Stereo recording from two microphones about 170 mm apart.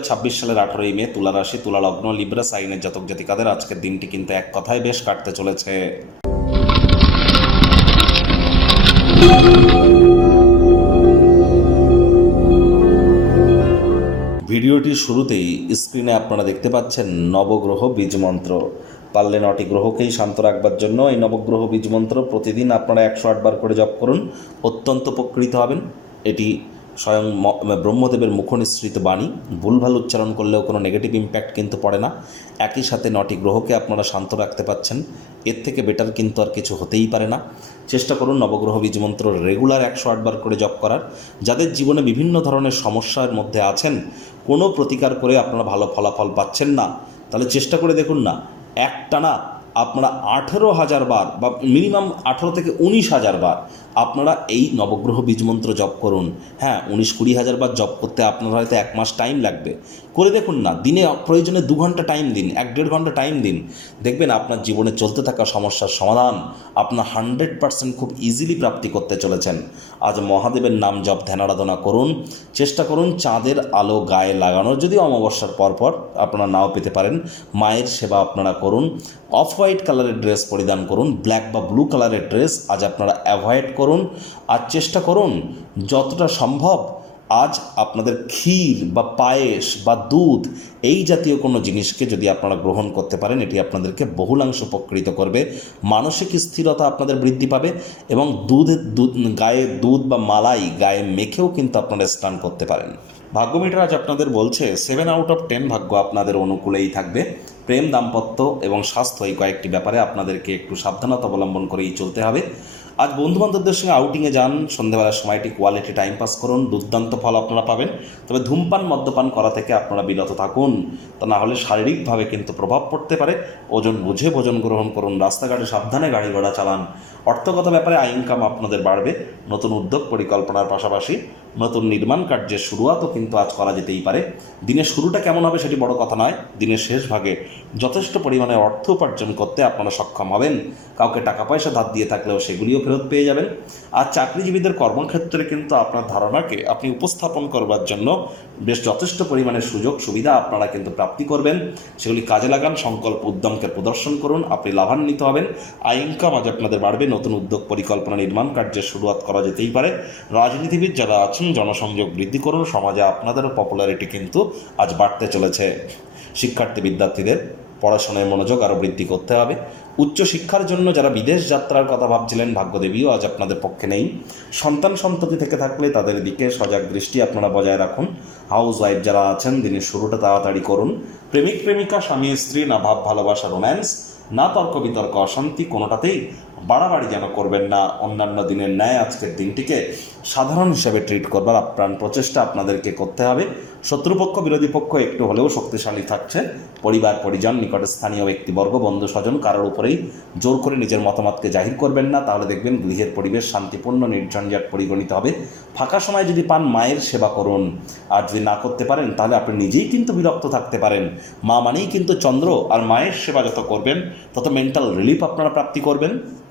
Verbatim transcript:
ছাব্বিশ সালের আঠারোই মে তুলা রাশি, তুলা লগ্ন, লিব্রা সাইনের জাতক জাতিকাদের আজকের দিনটি কিন্তু এক কথায় বেশ কাটতে চলেছে। ভিডিওটির শুরুতেই স্ক্রিনে আপনারা দেখতে পাচ্ছেন নবগ্রহ বীজমন্ত্র। পারলে নটি গ্রহকেই শান্ত রাখবার জন্য এই নবগ্রহ বীজমন্ত্র প্রতিদিন আপনারা একশো আট বার করে জপ করুন, অত্যন্ত উপকৃত হবেন। এটি স্বয়ং ব্রহ্মদেবের মুখনিসৃত বাণী, ভুলভাল উচ্চারণ করলেও কোনো নেগেটিভ ইম্প্যাক্ট কিন্তু পড়ে না। একই সাথে নটি গ্রহকে আপনারা শান্ত রাখতে পাচ্ছেন, এর থেকে বেটার কিন্তু আর কিছু হতেই পারে না। চেষ্টা করুন নবগ্রহ বীজমন্ত্র রেগুলার একশো আট বার করে জপ করার। যাদের জীবনে বিভিন্ন ধরনের সমস্যার মধ্যে আছেন, কোনো প্রতিকার করে আপনারা ভালো ফলাফল পাচ্ছেন না, তাহলে চেষ্টা করে দেখুন না একটানা আপনারা আঠেরো হাজার বার বা মিনিমাম আঠেরো থেকে উনিশ হাজার বার আপনারা এই নবগ্রহ বীজমন্ত্র জপ করুন। হ্যাঁ, উনিশ কুড়ি হাজার বার জপ করতে আপনার হয়তো এক মাস টাইম লাগবে, করে দেখুন না। দিনে প্রয়োজনে দু ঘন্টা টাইম দিন, এক দেড় ঘন্টা টাইম দিন, দেখবেন আপনার জীবনে চলতে থাকা সমস্যার সমাধান আপনার হান্ড্রেড পার্সেন্ট খুব ইজিলি প্রাপ্তি করতে চলেছেন। আজ মহাদেবের নাম জপ ধ্যান আরাধনা করুন। চেষ্টা করুন চাঁদের আলো গায়ে লাগানোর, যদিও অমাবস্যার পরপর আপনারা নাও পেতে পারেন। মায়ের সেবা আপনারা করুন। অফ হোয়াইট কালারের ড্রেস পরিধান করুন, ব্ল্যাক বা ব্লু কালারের ড্রেস আজ আপনারা অ্যাভয়েড করুন। আর চেষ্টা করুন যতটা সম্ভব আজ আপনাদের ক্ষীর বা পায়েস বা দুধ এই জাতীয় কোনো জিনিসকে যদি আপনারা গ্রহণ করতে পারেন, এটি আপনাদেরকে বহুলাংশ উপকৃত করবে। মানসিক স্থিরতা আপনাদের বৃদ্ধি পাবে এবং দুধের দুধ গায়ে দুধ বা মালাই গায়ে মেখেও কিন্তু আপনারা স্নান করতে পারেন। ভাগ্যমিটার আজ আপনাদের বলছে সেভেন আউট অফ টেন ভাগ্য আপনাদের অনুকূলেই থাকবে। প্রেম, দাম্পত্য এবং স্বাস্থ্য এই কয়েকটি ব্যাপারে আপনাদেরকে একটু সাবধানতা অবলম্বন করেই চলতে হবে। আজ বন্ধুবান্ধবদের সঙ্গে আউটিংয়ে যান, সন্ধ্যাবেলার সময়টি কোয়ালিটি টাইম পাস করুন, দুর্দান্ত ফল আপনারা পাবেন। তবে ধূমপান মদ্যপান করা থেকে আপনারা বিরত থাকুন, তা না হলে শারীরিকভাবে কিন্তু প্রভাব পড়তে পারে। ওজন বুঝে ভোজন গ্রহণ করুন, রাস্তাঘাটে সাবধানে গাড়ি ঘোড়া চালান। অর্থগত ব্যাপারে আয় ইনকাম আপনাদের বাড়বে। নতুন উদ্যোগ পরিকল্পনার পাশাপাশি নতুন নির্মাণ কার্যের শুরুয়াতও কিন্তু আজ করা যেতেই পারে। দিনের শুরুটা কেমন হবে সেটি বড় কথা নয়, দিনের শেষ ভাগে যথেষ্ট পরিমাণে অর্থ উপার্জন করতে আপনারা সক্ষম হবেন। কাউকে টাকা পয়সা ধার দিয়ে থাকলেও সেগুলিও ফেরত পেয়ে যাবেন। আর চাকরিজীবীদের কর্মক্ষেত্রে কিন্তু আপনার ধারণাকে আপনি উপস্থাপন করবার জন্য বেশ যথেষ্ট পরিমাণে সুযোগ সুবিধা আপনারা কিন্তু প্রাপ্তি করবেন। সেগুলি কাজে লাগান, সংকল্প উদ্যমকে প্রদর্শন করুন, আপনি লাভান্বিত হবেন। আয় ইনকাম আজ আপনাদের বাড়বে। নতুন উদ্যোগ পরিকল্পনা নির্মাণ কার্যের শুরুয়াত করা যেতেই পারে। রাজনীতিবিদ যারা আছেন জনসংযোগ বৃদ্ধি করুন, সমাজে আপনাদেরও পপুলারিটি কিন্তু আজ বাড়তে চলেছে। শিক্ষার্থী বিদ্যার্থীদের পড়াশোনায় মনোযোগ আরও বৃদ্ধি করতে হবে। উচ্চশিক্ষার জন্য যারা বিদেশ যাত্রার কথা ভাবছিলেন, ভাগ্যদেবীও আজ আপনাদের পক্ষে নেই। সন্তান সন্ততি থেকে থাকলে তাদের দিকে সজাগ দৃষ্টি আপনারা বজায় রাখুন। হাউস ওয়াইফ যারা আছেন দিনের শুরুটা তাড়াতাড়ি করুন। প্রেমিক প্রেমিকা, স্বামী স্ত্রী না ভাব ভালোবাসা রোম্যান্স, না তর্ক বিতর্ক অশান্তি, কোনোটাতেই বাড়াবাড়ি যেন করবেন না। অন্যান্য দিনের ন্যায় আজকের দিনটিকে সাধারণ হিসাবে ট্রিট করবার আপ্রাণ প্রচেষ্টা আপনাদেরকে করতে হবে। শত্রুপক্ষ বিরোধী পক্ষ একটু হলেও শক্তিশালী থাকছে। পরিবার পরিজন, নিকট স্থানীয় ব্যক্তিবর্গ, বন্ধু স্বজন কারোর উপরেই জোর করে নিজের মতামতকে জাহির করবেন না, তাহলে দেখবেন গৃহের পরিবেশ শান্তিপূর্ণ নির্ঝঞ্ঝাট পরিগণিত হবে। ফাঁকা সময় যদি পান মায়ের সেবা করুন। আর যদি না করতে পারেন তাহলে আপনি নিজেই কিন্তু বিরক্ত থাকতে পারেন। মা মানেই কিন্তু চন্দ্র, আর মায়ের সেবা যত করবেন তত মেন্টাল রিলিফ আপনারা প্রাপ্তি করবেন।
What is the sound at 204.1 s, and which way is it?
Speech, 20° left (ahead or behind).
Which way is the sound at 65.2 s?
35° left (ahead or behind).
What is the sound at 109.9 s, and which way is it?
Speech, 30° left (ahead or behind).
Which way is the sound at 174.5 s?
30° left (ahead or behind).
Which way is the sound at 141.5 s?
35° left (ahead or behind).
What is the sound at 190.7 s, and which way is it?
A man's voice, 40° left (ahead or behind).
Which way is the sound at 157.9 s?
30° left (ahead or behind).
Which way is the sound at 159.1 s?
45° left (ahead or behind).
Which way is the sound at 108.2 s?
35° left (ahead or behind).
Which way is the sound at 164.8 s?
35° left (ahead or behind).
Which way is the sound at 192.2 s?
20° left (ahead or behind).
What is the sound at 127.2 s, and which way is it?
Speech, 35° left (ahead or behind).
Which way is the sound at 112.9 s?
45° left (ahead or behind).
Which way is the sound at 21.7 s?
30° left (ahead or behind).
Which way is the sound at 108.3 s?
35° left (ahead or behind).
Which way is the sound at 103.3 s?
45° left (ahead or behind).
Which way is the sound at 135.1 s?
30° left (ahead or behind).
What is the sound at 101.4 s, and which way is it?
A man's voice, 55° left (ahead or behind).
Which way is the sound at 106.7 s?
15° left (ahead or behind).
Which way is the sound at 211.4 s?
45° left (ahead or behind).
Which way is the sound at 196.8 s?
25° left (ahead or behind).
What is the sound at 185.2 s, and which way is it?
A man's voice, 30° left (ahead or behind).